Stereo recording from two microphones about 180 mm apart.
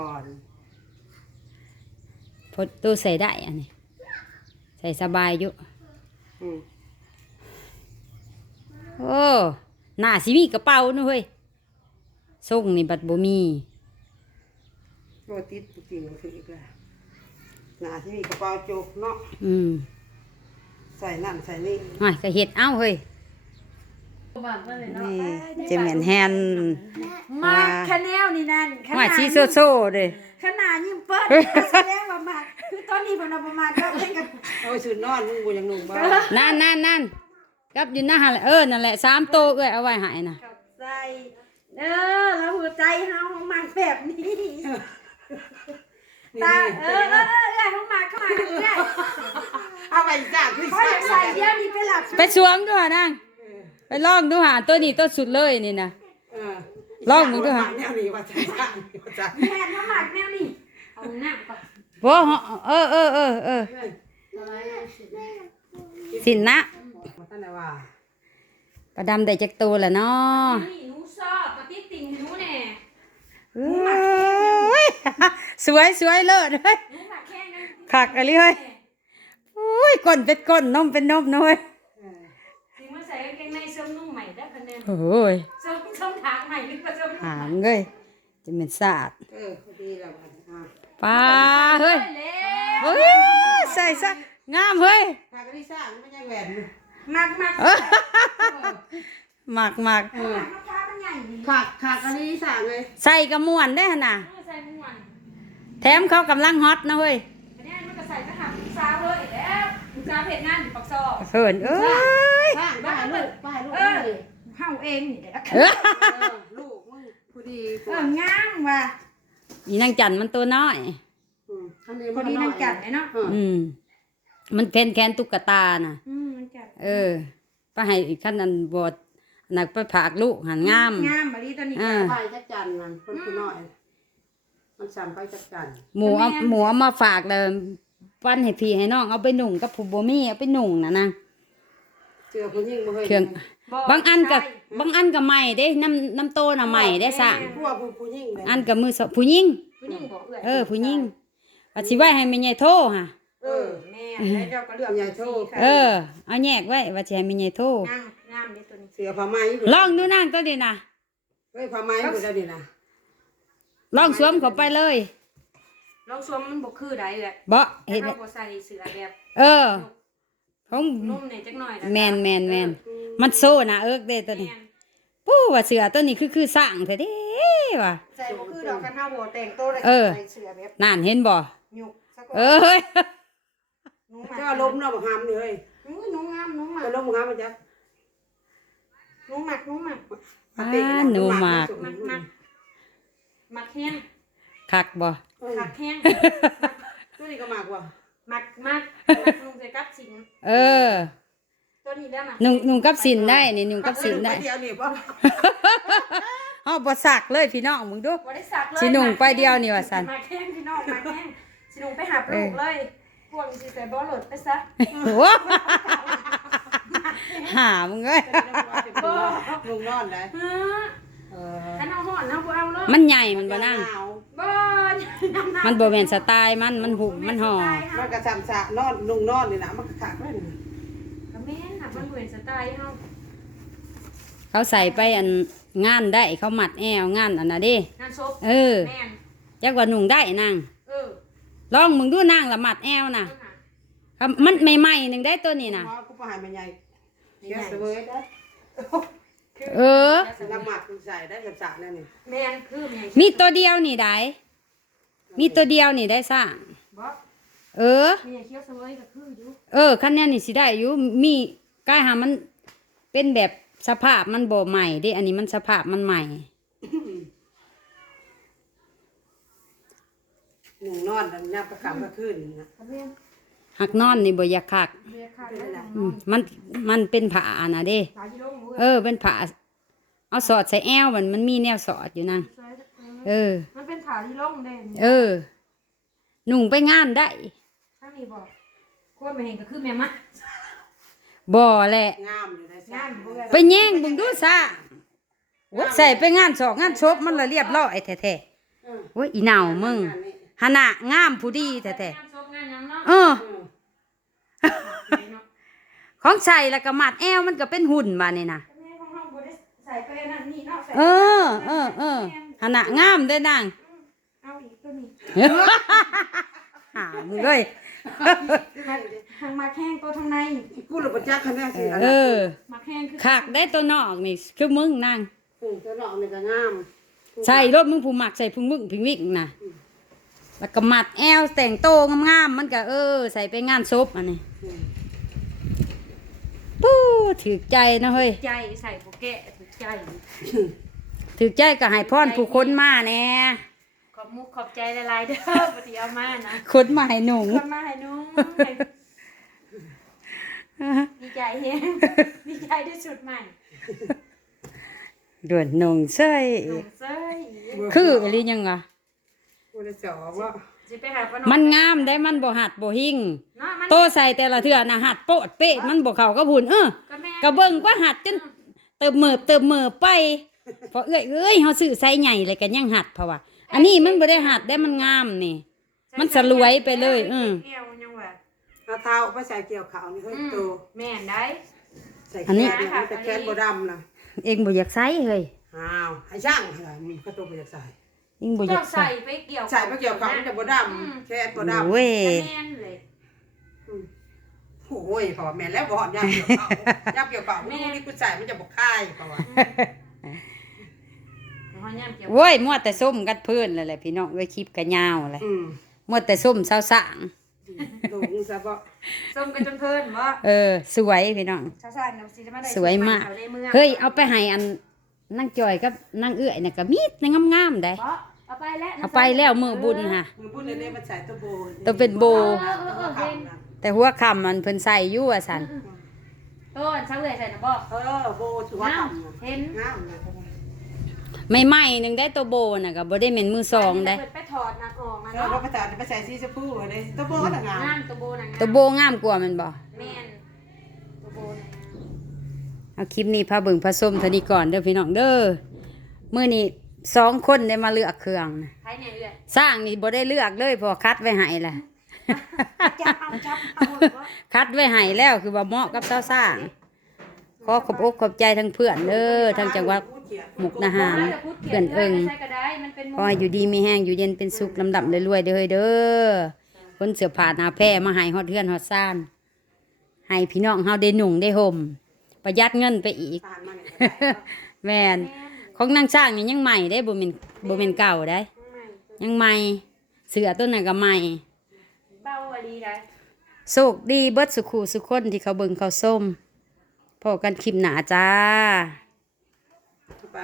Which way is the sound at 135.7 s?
35° left (ahead or behind).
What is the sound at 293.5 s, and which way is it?
A woman's voice, 30° left (ahead or behind).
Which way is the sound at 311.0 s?
15° left (ahead or behind).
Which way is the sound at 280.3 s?
35° left (ahead or behind).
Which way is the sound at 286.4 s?
30° left (ahead or behind).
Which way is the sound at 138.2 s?
40° left (ahead or behind).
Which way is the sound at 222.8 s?
30° left (ahead or behind).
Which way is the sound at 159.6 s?
40° left (ahead or behind).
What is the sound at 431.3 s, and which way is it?
A woman's voice, 30° left (ahead or behind).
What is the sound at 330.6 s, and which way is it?
A woman's voice, 30° left (ahead or behind).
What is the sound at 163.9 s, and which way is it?
Speech, 45° left (ahead or behind).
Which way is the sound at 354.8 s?
15° left (ahead or behind).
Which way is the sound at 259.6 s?
35° left (ahead or behind).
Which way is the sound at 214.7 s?
25° left (ahead or behind).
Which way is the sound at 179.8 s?
30° left (ahead or behind).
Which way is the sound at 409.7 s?
15° left (ahead or behind).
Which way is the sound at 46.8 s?
15° left (ahead or behind).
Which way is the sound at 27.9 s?
15° left (ahead or behind).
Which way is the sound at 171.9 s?
40° left (ahead or behind).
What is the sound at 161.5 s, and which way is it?
Speech, 15° right (ahead or behind).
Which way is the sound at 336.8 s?
35° left (ahead or behind).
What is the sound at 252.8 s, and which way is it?
A woman's voice, 30° left (ahead or behind).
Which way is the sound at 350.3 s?
15° left (ahead or behind).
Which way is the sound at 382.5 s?
20° left (ahead or behind).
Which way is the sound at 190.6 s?
30° left (ahead or behind).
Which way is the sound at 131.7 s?
25° left (ahead or behind).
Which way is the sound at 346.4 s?
20° left (ahead or behind).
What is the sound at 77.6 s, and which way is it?
A woman's voice, 15° left (ahead or behind).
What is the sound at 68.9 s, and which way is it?
A woman's voice, 20° left (ahead or behind).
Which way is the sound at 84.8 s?
25° left (ahead or behind).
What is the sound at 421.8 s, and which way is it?
A woman's voice, 25° left (ahead or behind).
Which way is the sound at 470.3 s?
15° left (ahead or behind).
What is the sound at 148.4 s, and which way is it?
A woman's voice, 35° left (ahead or behind).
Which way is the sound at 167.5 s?
35° left (ahead or behind).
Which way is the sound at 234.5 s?
30° left (ahead or behind).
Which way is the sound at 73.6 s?
10° left (ahead or behind).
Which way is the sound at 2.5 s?
30° left (ahead or behind).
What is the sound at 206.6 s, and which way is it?
A woman's voice, 20° left (ahead or behind).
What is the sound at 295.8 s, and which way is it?
A woman's voice, 20° left (ahead or behind).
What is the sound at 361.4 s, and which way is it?
A woman's voice, 30° left (ahead or behind).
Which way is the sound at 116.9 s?
20° left (ahead or behind).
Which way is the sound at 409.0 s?
25° left (ahead or behind).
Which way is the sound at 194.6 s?
30° left (ahead or behind).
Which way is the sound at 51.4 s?
20° left (ahead or behind).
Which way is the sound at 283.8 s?
15° left (ahead or behind).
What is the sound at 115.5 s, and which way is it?
A woman's voice, 25° left (ahead or behind).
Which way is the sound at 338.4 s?
Centre (ahead or behind).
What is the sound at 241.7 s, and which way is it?
A woman's voice, 40° left (ahead or behind).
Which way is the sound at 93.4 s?
20° left (ahead or behind).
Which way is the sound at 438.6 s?
20° left (ahead or behind).